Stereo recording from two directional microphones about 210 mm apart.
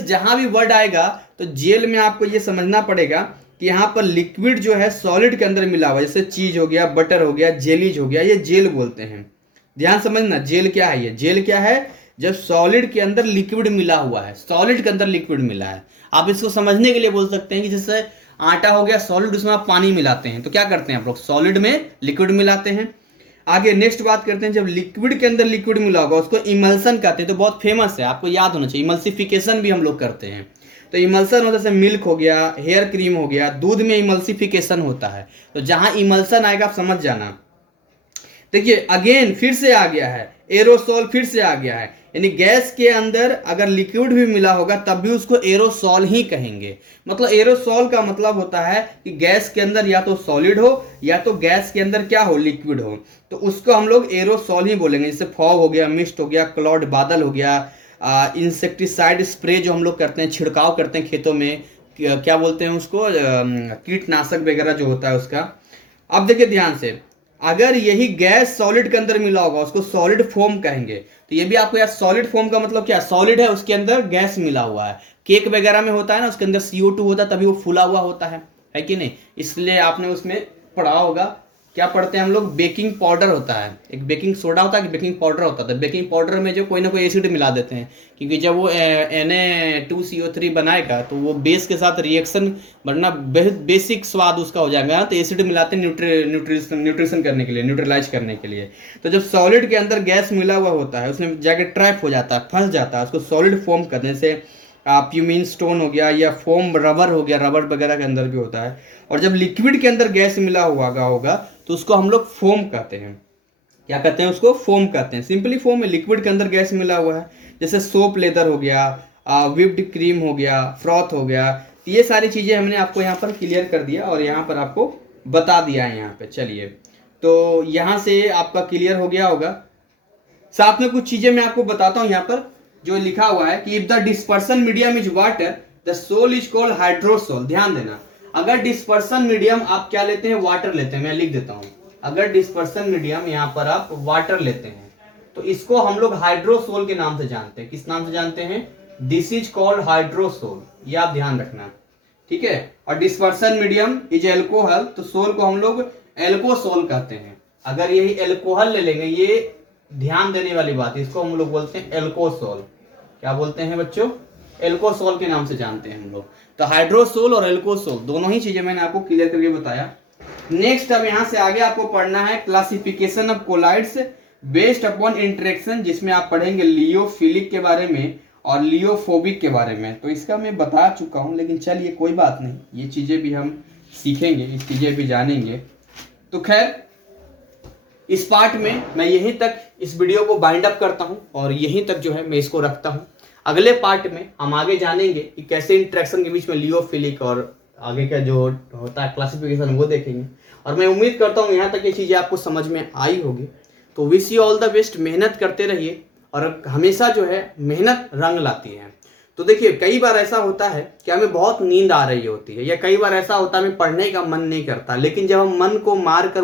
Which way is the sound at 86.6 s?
45° right (ahead or behind).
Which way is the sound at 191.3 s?
30° left (ahead or behind).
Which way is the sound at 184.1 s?
55° right (ahead or behind).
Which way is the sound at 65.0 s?
40° right (ahead or behind).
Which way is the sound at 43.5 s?
40° right (ahead or behind).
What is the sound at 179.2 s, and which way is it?
Speech, 55° right (ahead or behind).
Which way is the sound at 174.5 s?
55° right (ahead or behind).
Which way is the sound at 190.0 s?
15° left (ahead or behind).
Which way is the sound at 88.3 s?
30° right (ahead or behind).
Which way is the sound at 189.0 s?
25° right (ahead or behind).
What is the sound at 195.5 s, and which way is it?
Speech, 15° left (ahead or behind).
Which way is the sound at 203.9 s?
10° left (ahead or behind).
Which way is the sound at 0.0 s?
45° right (ahead or behind).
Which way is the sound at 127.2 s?
45° right (ahead or behind).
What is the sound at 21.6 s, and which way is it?
Speech, 50° right (ahead or behind).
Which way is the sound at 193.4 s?
Centre (ahead or behind).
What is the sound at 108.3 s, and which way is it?
Speech, 35° right (ahead or behind).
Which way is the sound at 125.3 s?
40° right (ahead or behind).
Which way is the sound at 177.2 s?
55° right (ahead or behind).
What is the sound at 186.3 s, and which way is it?
Speech, 55° right (ahead or behind).